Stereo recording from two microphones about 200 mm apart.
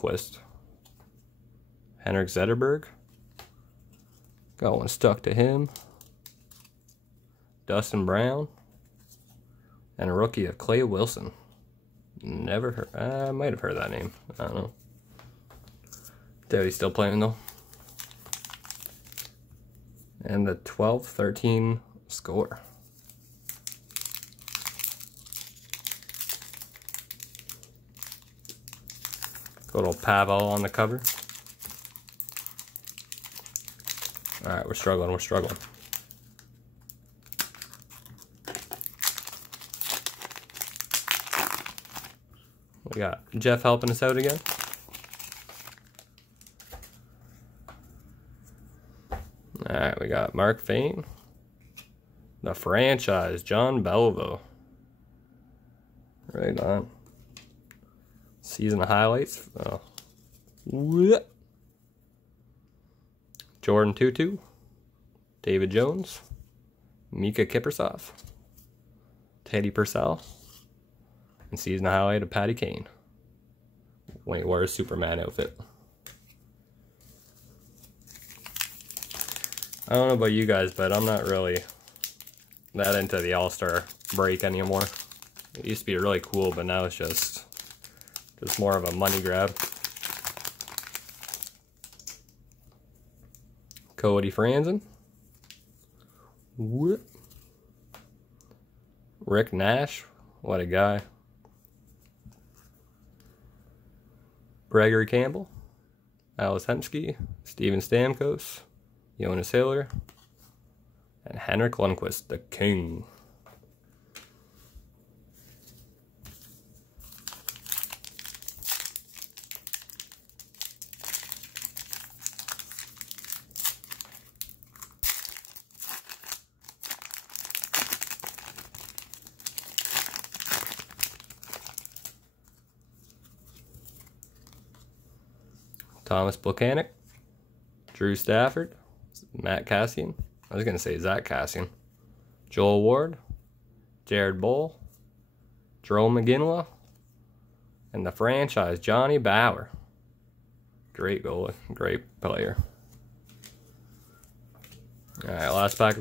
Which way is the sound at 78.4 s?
Centre (ahead or behind).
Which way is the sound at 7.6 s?
5° left (ahead or behind).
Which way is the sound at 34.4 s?
15° left (ahead or behind).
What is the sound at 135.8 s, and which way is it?
Speech, 5° left (ahead or behind).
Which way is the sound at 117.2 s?
5° right (ahead or behind).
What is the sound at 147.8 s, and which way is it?
Speech, centre (ahead or behind).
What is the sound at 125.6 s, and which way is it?
Crumpling, 10° left (ahead or behind).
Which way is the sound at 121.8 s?
5° left (ahead or behind).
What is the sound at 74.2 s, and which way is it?
Speech, 20° right (ahead or behind).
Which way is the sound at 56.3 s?
15° left (ahead or behind).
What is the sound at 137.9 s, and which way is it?
Speech, centre (ahead or behind).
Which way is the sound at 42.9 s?
Centre (ahead or behind).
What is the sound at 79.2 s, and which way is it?
Speech, 10° left (ahead or behind).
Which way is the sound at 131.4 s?
15° left (ahead or behind).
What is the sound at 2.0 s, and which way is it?
Speech, 5° left (ahead or behind).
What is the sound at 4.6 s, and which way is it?
Speech, 30° left (ahead or behind).